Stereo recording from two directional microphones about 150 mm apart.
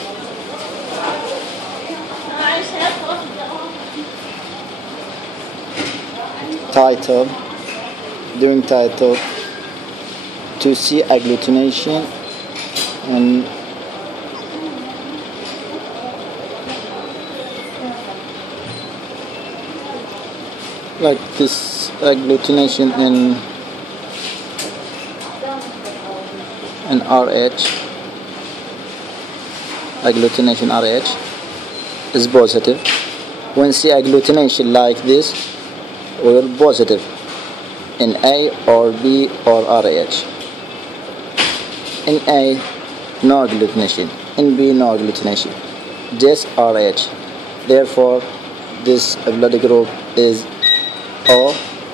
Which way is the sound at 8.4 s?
45° right (ahead or behind).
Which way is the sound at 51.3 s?
10° left (ahead or behind).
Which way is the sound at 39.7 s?
30° right (ahead or behind).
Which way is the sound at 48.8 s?
40° right (ahead or behind).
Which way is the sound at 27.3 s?
30° right (ahead or behind).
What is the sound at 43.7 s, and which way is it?
Speech, 30° right (ahead or behind).